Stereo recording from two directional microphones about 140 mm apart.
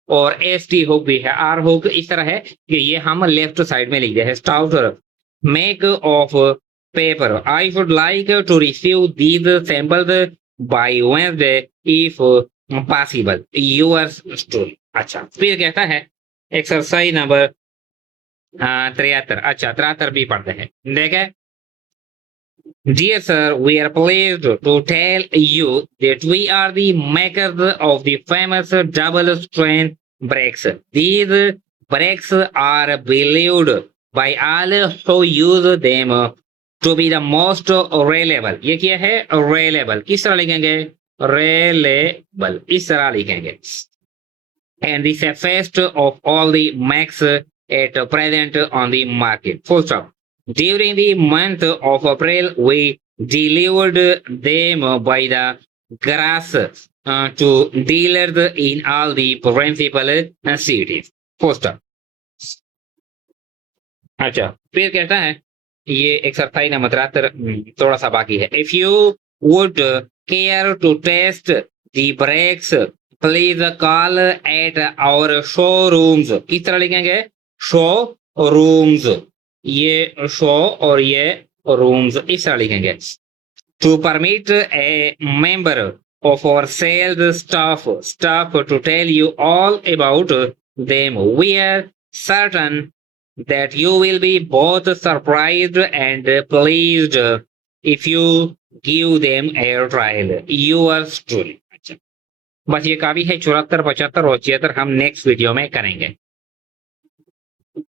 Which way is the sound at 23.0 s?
20° right (ahead or behind).